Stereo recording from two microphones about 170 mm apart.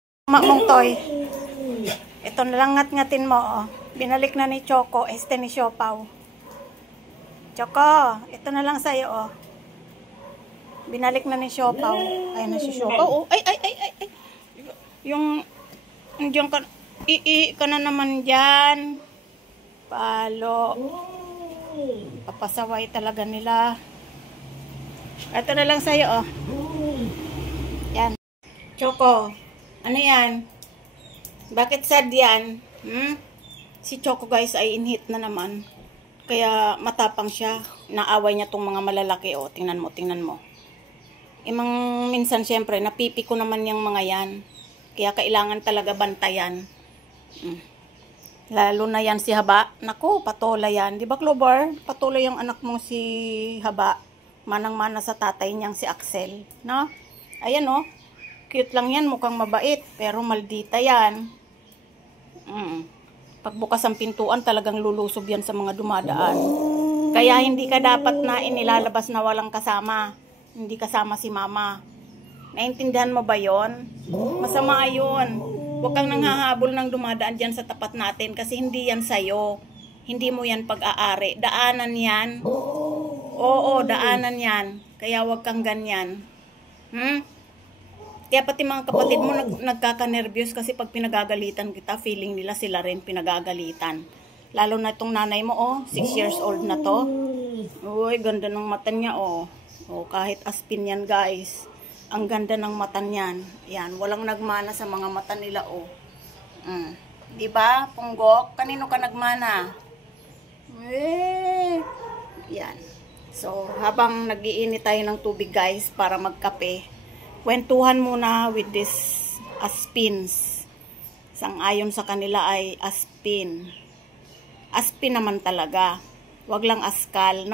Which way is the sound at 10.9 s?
Centre (ahead or behind).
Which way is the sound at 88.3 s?
Centre (ahead or behind).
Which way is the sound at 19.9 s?
5° right (ahead or behind).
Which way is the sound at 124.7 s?
5° right (ahead or behind).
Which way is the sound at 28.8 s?
30° right (ahead or behind).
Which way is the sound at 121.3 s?
10° right (ahead or behind).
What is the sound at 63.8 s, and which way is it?
A man's voice, 5° right (ahead or behind).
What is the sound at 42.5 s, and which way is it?
A woman's voice, 5° right (ahead or behind).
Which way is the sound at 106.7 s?
Centre (ahead or behind).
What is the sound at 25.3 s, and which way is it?
A woman's voice, 10° left (ahead or behind).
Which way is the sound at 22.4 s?
5° right (ahead or behind).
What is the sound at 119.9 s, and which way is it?
A woman's voice, 10° right (ahead or behind).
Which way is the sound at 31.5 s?
20° right (ahead or behind).